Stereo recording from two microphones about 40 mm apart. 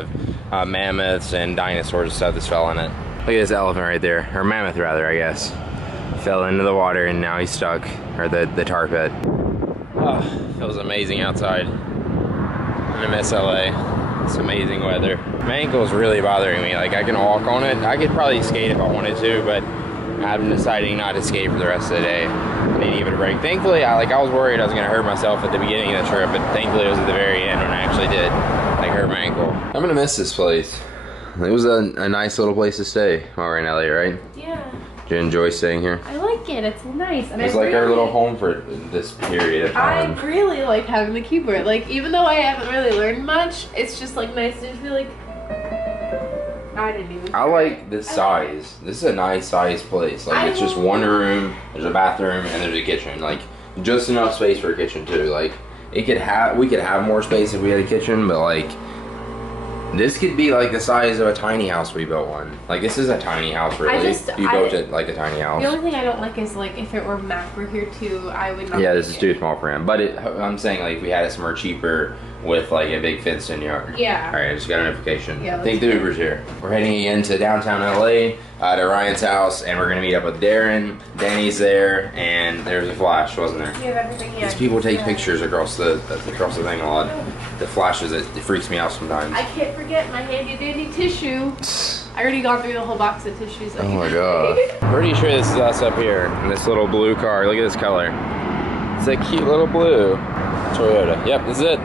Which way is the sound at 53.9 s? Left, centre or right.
Left.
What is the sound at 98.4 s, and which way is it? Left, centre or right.
Vehicle, centre.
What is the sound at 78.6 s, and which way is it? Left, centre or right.
Speech, centre.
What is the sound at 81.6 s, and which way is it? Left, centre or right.
Speech, centre.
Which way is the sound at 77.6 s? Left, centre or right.
Left.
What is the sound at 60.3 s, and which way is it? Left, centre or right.
Speech, centre.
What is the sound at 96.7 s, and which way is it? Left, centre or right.
Speech, centre.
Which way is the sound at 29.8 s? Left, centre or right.
Centre.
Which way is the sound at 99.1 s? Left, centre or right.
Centre.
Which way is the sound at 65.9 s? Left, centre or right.
Centre.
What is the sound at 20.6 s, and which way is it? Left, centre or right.
Speech, centre.